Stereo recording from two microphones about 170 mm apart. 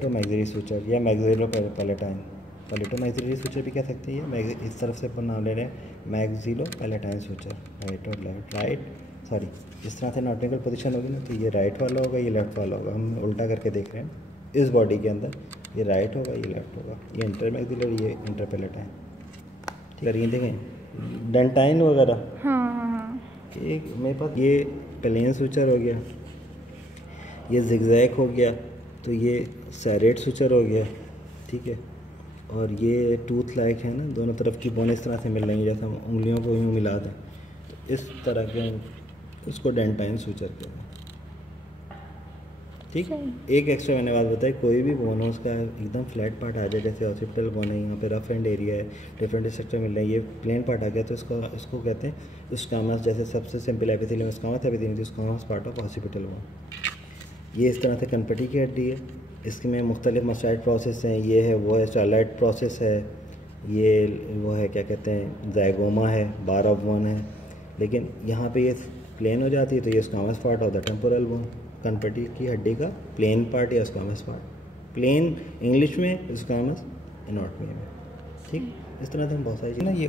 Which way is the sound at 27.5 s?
50° left (ahead or behind).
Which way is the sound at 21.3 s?
30° left (ahead or behind).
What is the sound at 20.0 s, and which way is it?
Speech, 45° left (ahead or behind).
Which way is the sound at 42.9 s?
40° left (ahead or behind).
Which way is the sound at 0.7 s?
45° left (ahead or behind).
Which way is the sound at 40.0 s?
45° left (ahead or behind).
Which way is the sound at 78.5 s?
50° left (ahead or behind).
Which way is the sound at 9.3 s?
45° left (ahead or behind).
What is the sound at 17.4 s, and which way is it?
Speech, 45° left (ahead or behind).